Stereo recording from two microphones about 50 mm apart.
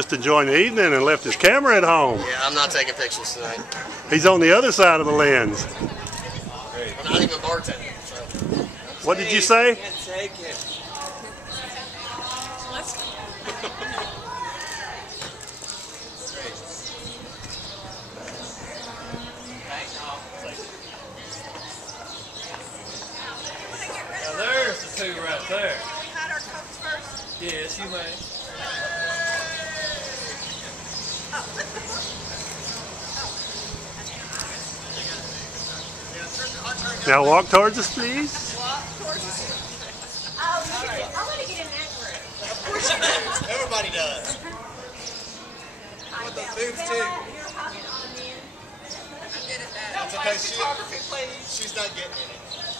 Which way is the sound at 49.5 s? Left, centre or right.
Centre.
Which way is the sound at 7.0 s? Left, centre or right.
Centre.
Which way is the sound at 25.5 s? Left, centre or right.
Right.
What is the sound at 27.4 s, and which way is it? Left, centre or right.
Speech, right.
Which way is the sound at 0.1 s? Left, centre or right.
Centre.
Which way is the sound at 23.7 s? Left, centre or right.
Centre.